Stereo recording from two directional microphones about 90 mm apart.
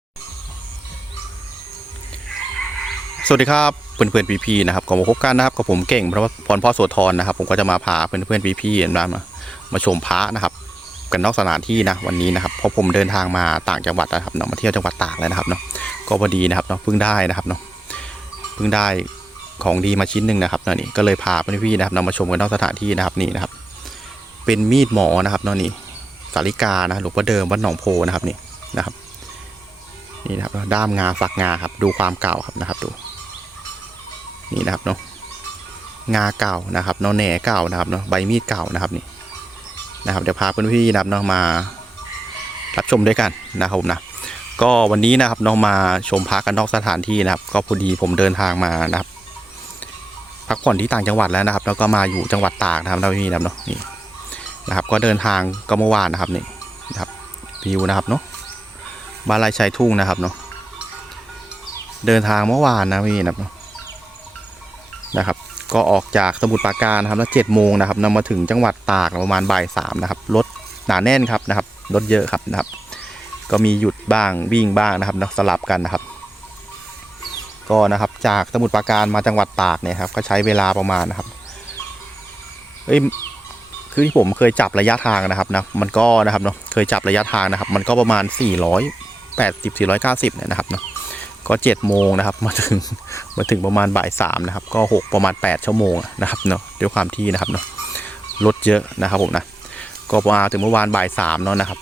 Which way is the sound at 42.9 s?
10° left (ahead or behind).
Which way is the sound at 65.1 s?
10° right (ahead or behind).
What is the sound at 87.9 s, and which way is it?
Speech, 15° left (ahead or behind).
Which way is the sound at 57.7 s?
Centre (ahead or behind).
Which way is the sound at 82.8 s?
10° left (ahead or behind).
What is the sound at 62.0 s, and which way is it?
Speech, centre (ahead or behind).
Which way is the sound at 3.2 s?
10° left (ahead or behind).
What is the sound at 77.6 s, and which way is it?
Speech, centre (ahead or behind).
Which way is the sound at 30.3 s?
20° right (ahead or behind).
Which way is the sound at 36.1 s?
Centre (ahead or behind).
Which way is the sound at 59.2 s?
5° left (ahead or behind).